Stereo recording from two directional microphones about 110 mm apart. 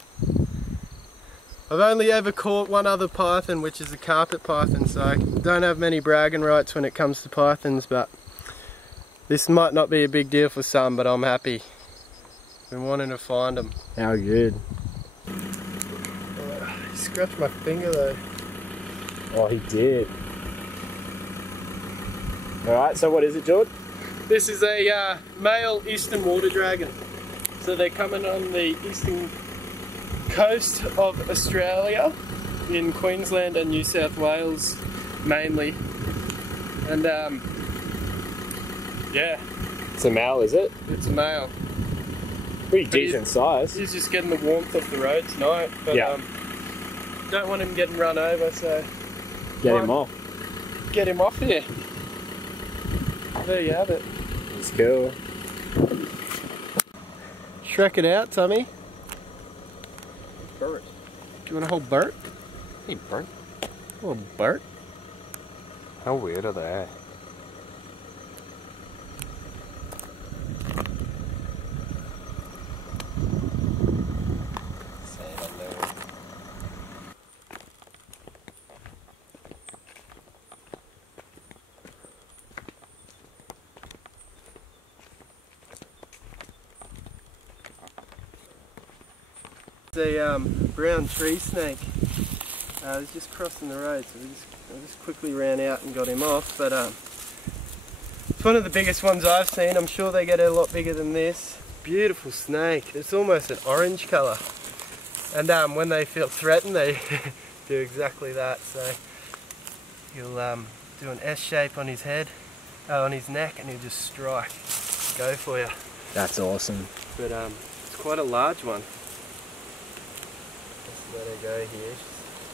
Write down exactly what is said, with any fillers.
I've only ever caught one other python, which is a carpet python, so I don't have many bragging rights when it comes to pythons, but this might not be a big deal for some, but I'm happy. Been wanting to find them. How good. Oh, he scratched my finger though. Oh, he did. Alright, so what is it, George? This is a uh, male eastern water dragon. So they're coming on the eastern coast of Australia, in Queensland and New South Wales mainly. And um, yeah. It's a male, is it? It's a male. Pretty decent he's, size. He's just getting the warmth off the road tonight, but yeah. um, don't want him getting run over, so get him off. Get him off here. There you have it. It's cool. Shrek it out, Tommy. Bert. Do you want a whole Bert? Hey, Bert. A little Bert. How weird are they? A um, brown tree snake. Uh, I was just crossing the road, so we just, I just quickly ran out and got him off. But um, it's one of the biggest ones I've seen. I'm sure they get a lot bigger than this. Beautiful snake. It's almost an orange colour. And um, when they feel threatened, they do exactly that. So he'll um, do an S shape on his head, uh, on his neck, and he'll just strike, go for you. That's awesome. But um, it's quite a large one. Let her go here.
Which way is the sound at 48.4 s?
25° left (ahead or behind).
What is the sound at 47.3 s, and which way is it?
Speech, 5° right (ahead or behind).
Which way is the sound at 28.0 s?
10° right (ahead or behind).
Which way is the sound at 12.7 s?
10° left (ahead or behind).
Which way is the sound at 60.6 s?
60° left (ahead or behind).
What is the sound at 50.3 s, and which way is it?
Vehicle, 35° left (ahead or behind).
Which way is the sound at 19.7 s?
25° left (ahead or behind).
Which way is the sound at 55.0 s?
40° left (ahead or behind).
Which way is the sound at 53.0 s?
40° left (ahead or behind).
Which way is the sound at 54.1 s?
40° left (ahead or behind).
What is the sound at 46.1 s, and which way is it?
Vehicle, 20° left (ahead or behind).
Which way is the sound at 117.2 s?
10° right (ahead or behind).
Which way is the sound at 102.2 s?
10° right (ahead or behind).